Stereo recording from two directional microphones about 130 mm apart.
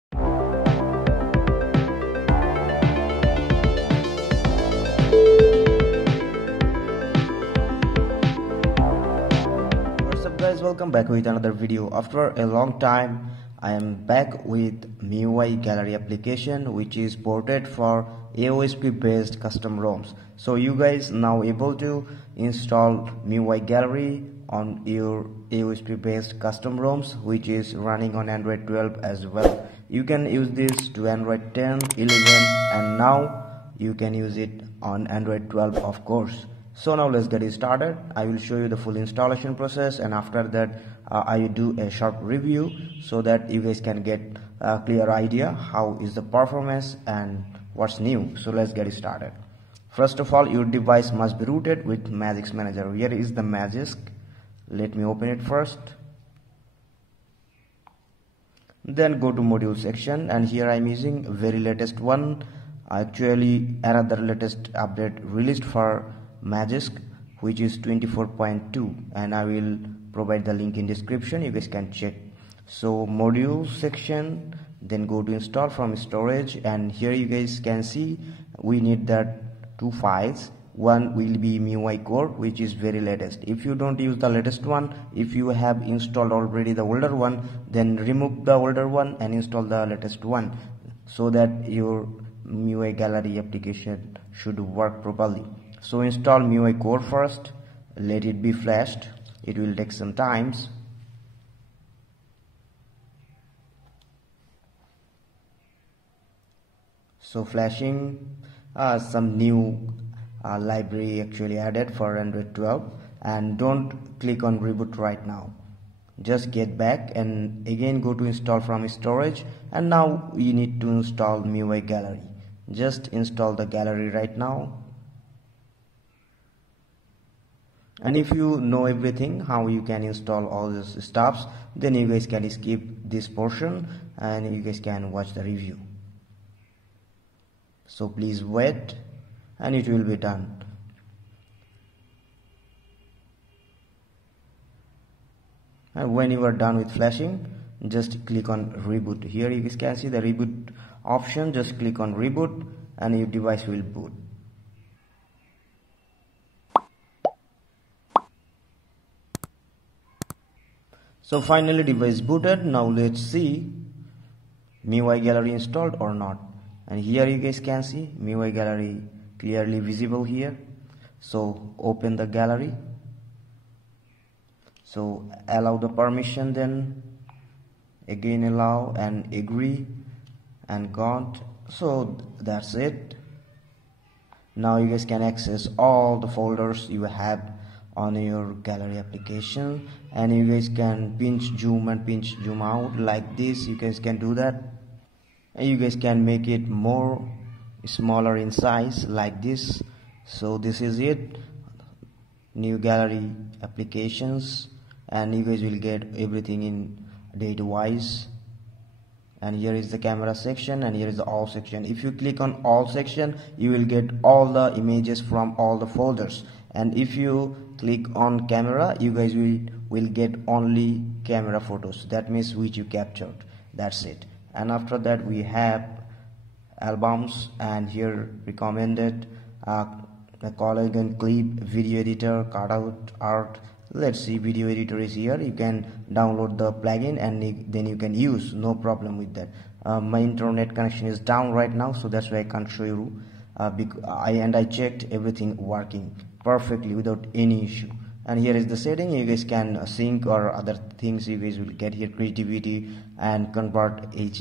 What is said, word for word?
What's up guys, welcome back with another video. After a long time I am back with M I U I Gallery application, which is ported for A O S P based custom ROMs. So you guys now able to install M I U I Gallery on your A O S P based custom ROMs, which is running on Android twelve as well. You can use this to Android ten, eleven, and now you can use it on Android twelve, of course. So now let's get it started. I will show you the full installation process, and after that uh, I will do a short review so that you guys can get a clear idea how is the performance and what's new. So let's get it started. First of all, your device must be rooted with Magisk Manager. Here is the Magisk. Let me open it first. Then go to module section, and here I'm using very latest one, actually another latest update released for Magisk, which is twenty-four point two, and I will provide the link in description. You guys can check. So module section, then go to install from storage, and here you guys can see we need that two files. One will be M I U I Core, which is very latest. If you don't use the latest one, if you have installed already the older one, then remove the older one and install the latest one, so that your M I U I Gallery application should work properly. So install M I U I Core first, let it be flashed. It will take some time. So flashing uh, some new uh, library actually added for Android twelve, and don't click on reboot right now. Just get back and again go to install from storage, and now you need to install M I U I Gallery. Just install the gallery right now. And if you know everything how you can install all these stuffs, then you guys can skip this portion and you guys can watch the review. So please wait and it will be done. And when you are done with flashing, just click on reboot. Here you guys can see the reboot option. Just click on reboot and your device will boot. So finally device booted. Now let's see M I U I Gallery installed or not. And here you guys can see M I U I Gallery clearly visible here. So open the gallery. So allow the permission, then again allow and agree and got. So that's it. Now you guys can access all the folders you have on your gallery application, and you guys can pinch zoom and pinch zoom out like this. You guys can do that, and you guys can make it more smaller in size like this. So this is it, new gallery applications, and you guys will get everything in date wise. And here is the camera section, and here is the all section. If you click on all section, you will get all the images from all the folders, and if you click on camera, you guys will will get only camera photos, that means which you captured. That's it. And after that we have albums, and here recommended, uh, the collage and clip, video editor, cutout art. Let's see, video editor is here. You can download the plugin and then you can use, no problem with that. Uh, my internet connection is down right now, so that's why I can't show you. Uh, because I and I checked everything working perfectly without any issue. And here is the setting. You guys can sync or other things you guys will get here, creativity and convert H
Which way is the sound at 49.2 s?
25° right (ahead or behind).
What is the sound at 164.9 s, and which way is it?
A man's voice, 25° right (ahead or behind).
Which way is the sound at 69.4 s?
25° right (ahead or behind).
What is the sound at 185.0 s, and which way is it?
Speech, 25° right (ahead or behind).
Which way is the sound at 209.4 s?
30° right (ahead or behind).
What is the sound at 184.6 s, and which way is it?
Speech, 25° right (ahead or behind).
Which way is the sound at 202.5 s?
30° right (ahead or behind).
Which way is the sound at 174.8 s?
20° right (ahead or behind).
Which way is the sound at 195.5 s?
30° right (ahead or behind).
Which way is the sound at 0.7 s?
Centre (ahead or behind).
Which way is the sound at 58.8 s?
15° right (ahead or behind).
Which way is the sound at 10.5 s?
25° right (ahead or behind).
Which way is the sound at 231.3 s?
25° right (ahead or behind).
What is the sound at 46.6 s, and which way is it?
Speech, 25° right (ahead or behind).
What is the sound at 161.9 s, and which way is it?
Speech, 30° right (ahead or behind).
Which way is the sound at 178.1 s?
20° right (ahead or behind).